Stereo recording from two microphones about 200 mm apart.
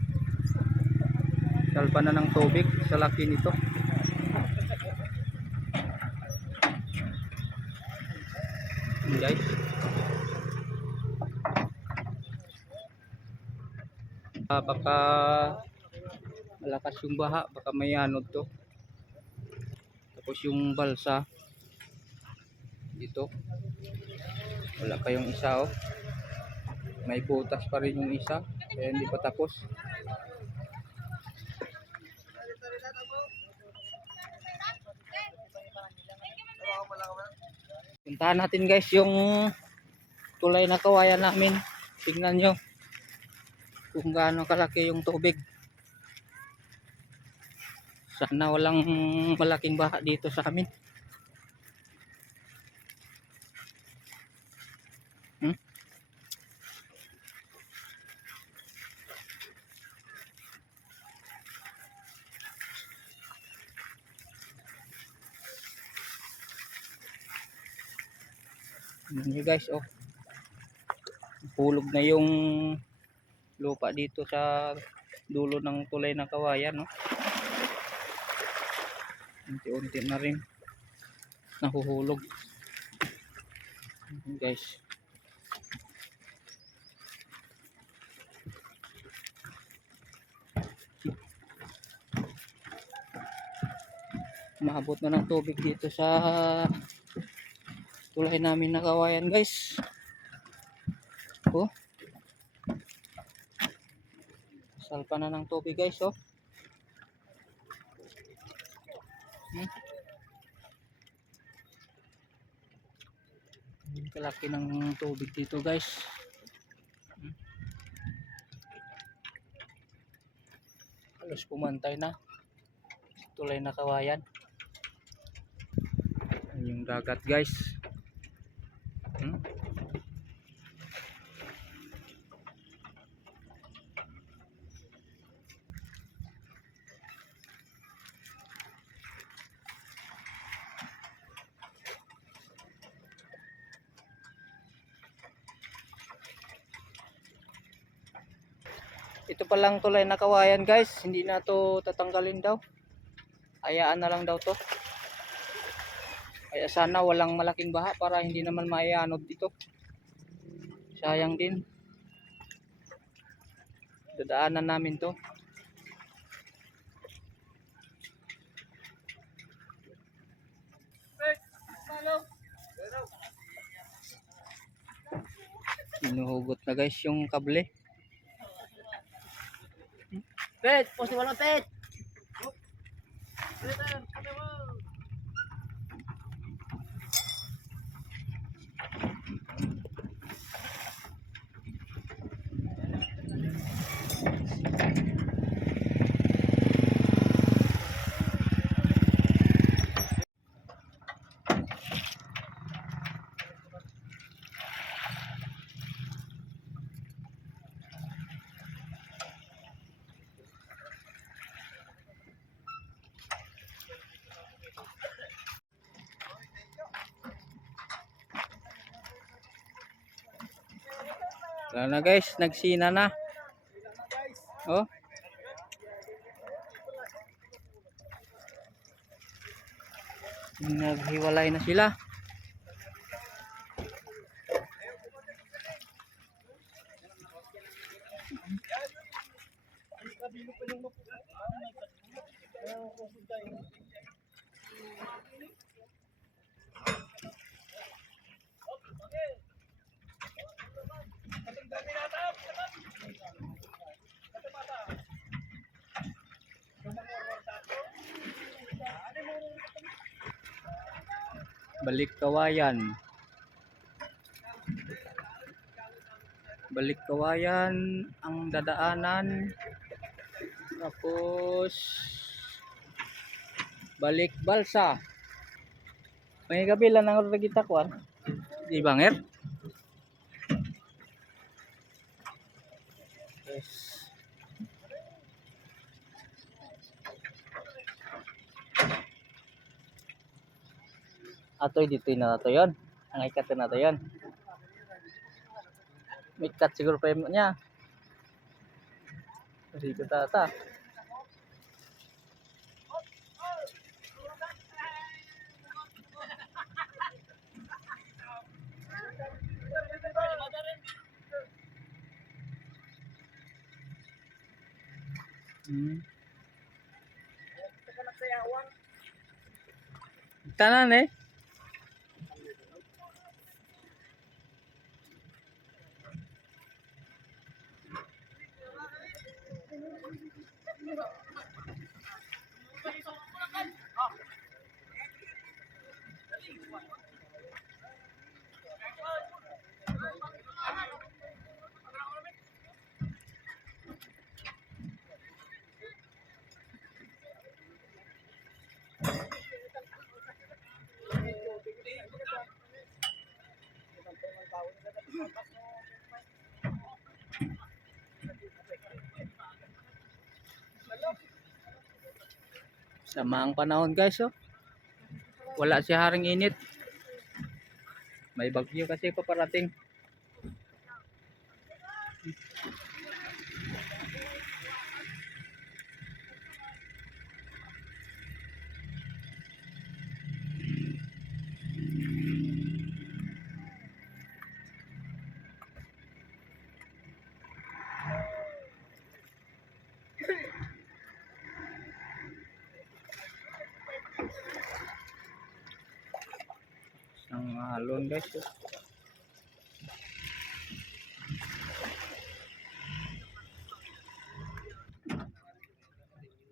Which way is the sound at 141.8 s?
55° left (ahead or behind).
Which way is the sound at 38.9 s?
20° left (ahead or behind).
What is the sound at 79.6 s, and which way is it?
Speech, centre (ahead or behind).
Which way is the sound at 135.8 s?
15° right (ahead or behind).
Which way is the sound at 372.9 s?
55° left (ahead or behind).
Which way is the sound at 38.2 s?
10° left (ahead or behind).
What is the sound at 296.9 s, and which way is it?
Speech, 20° right (ahead or behind).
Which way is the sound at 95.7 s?
20° left (ahead or behind).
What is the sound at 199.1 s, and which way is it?
Vehicle, 35° right (ahead or behind).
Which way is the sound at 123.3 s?
35° left (ahead or behind).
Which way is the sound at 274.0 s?
15° left (ahead or behind).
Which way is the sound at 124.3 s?
55° left (ahead or behind).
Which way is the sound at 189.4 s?
75° left (ahead or behind).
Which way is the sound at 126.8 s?
10° left (ahead or behind).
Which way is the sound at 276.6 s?
5° right (ahead or behind).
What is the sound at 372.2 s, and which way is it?
Vehicle, 35° left (ahead or behind).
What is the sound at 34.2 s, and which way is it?
Music, 55° right (ahead or behind).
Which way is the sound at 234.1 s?
15° right (ahead or behind).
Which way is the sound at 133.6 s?
50° left (ahead or behind).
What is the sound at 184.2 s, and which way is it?
Vehicle, 20° left (ahead or behind).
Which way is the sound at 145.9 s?
65° left (ahead or behind).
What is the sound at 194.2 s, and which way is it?
Vehicle, 55° left (ahead or behind).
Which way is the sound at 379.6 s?
45° left (ahead or behind).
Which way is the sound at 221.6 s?
Centre (ahead or behind).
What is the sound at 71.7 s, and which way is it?
Mantra, 20° left (ahead or behind).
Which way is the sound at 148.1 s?
40° right (ahead or behind).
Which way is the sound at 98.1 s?
20° left (ahead or behind).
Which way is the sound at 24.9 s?
5° right (ahead or behind).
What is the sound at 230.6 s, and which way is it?
Speech, 5° left (ahead or behind).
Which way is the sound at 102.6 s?
15° right (ahead or behind).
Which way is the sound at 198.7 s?
10° right (ahead or behind).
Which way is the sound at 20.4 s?
Centre (ahead or behind).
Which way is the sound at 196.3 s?
30° left (ahead or behind).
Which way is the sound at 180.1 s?
Centre (ahead or behind).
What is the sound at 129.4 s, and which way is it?
Vehicle, 50° left (ahead or behind).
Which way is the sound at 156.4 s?
15° left (ahead or behind).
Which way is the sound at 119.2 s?
60° left (ahead or behind).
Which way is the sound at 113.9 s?
15° left (ahead or behind).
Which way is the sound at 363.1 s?
15° right (ahead or behind).